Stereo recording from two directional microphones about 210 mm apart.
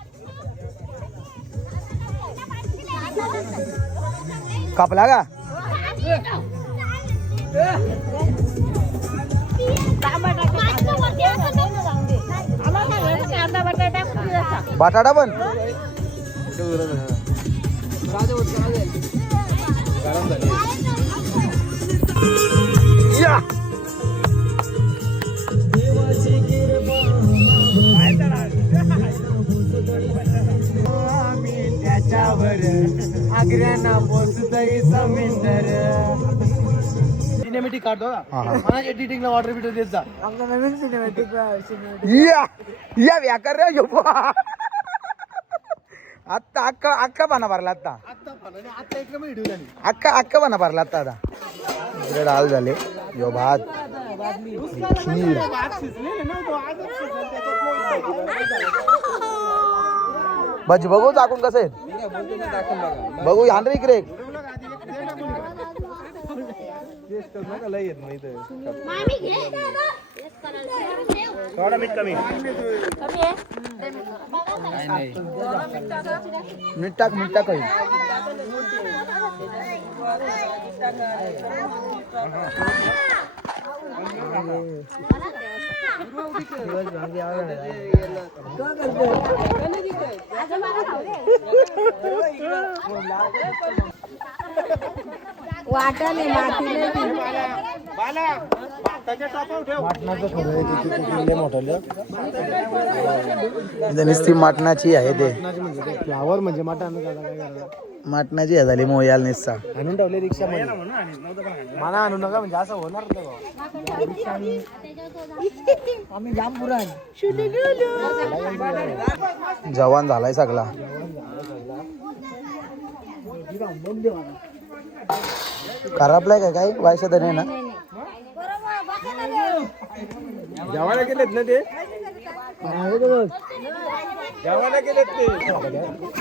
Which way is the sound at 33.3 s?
50° right (ahead or behind).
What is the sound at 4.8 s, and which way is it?
Speech, 10° left (ahead or behind).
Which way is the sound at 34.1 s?
35° right (ahead or behind).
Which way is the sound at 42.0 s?
10° left (ahead or behind).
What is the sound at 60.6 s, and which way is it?
Speech, centre (ahead or behind).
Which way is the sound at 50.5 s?
10° right (ahead or behind).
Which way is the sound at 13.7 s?
Centre (ahead or behind).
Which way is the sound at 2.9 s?
Centre (ahead or behind).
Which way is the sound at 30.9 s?
50° right (ahead or behind).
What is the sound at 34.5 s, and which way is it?
Music, 50° right (ahead or behind).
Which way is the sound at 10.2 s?
20° right (ahead or behind).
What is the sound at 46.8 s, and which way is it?
Speech, 10° left (ahead or behind).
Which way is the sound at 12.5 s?
30° right (ahead or behind).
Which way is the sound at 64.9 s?
Centre (ahead or behind).